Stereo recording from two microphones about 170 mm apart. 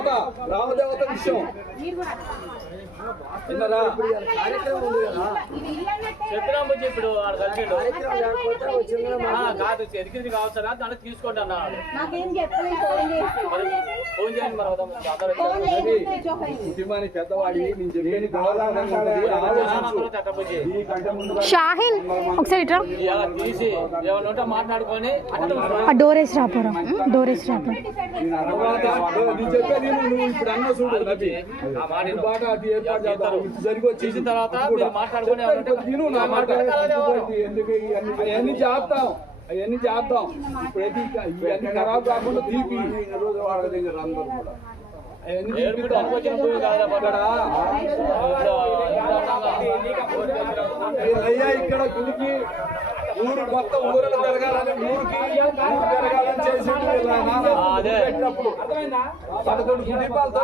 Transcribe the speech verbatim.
రామదేవత విషయం విన్నారా? కార్యక్రమం ఉంది కదా, చెప్పినా ఇప్పుడు కాదు ఎదిగింది కావచ్చు దాంట్లో తీసుకోండి అన్నాడు. ఫోన్ చేయండి మరి కుటుంబాన్ని పెద్దవాడి షాహిల్ ఒకసారి తీసి ఏమన్నా మాట్లాడుకొని డోర్ వేసి రాపోరా డోర్ వేసి రాపో చెప్పేది నువ్వు ఇప్పుడు అన్న చూడు నబి ఆ మాట అది ఏర్పాటు చేస్తారు జరిగి వచ్చేసిన తర్వాత మీరు మాట్లాడుకునే నేను నా మాట్లాడాలి ఎందుకు అవన్నీ చేస్తాం అవన్నీ చేద్దాం ఇప్పుడైతే ఇవన్నీ ఖరాబ్ కాకుండా తీపి రోజు వాళ్ళ దగ్గర అందరూ కూడా అయ్యా ఇక్కడ గుడికి ఊరు మొత్తం ఊరలు పెరగాలని ఊరికి ఊరు పెరగాలని చేసి పెట్టినప్పుడు పదకొండు కుటుంబాలతో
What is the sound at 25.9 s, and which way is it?
Speech, 20° right (ahead or behind).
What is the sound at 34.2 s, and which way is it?
Speech, centre (ahead or behind).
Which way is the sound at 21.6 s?
15° left (ahead or behind).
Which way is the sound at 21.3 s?
Centre (ahead or behind).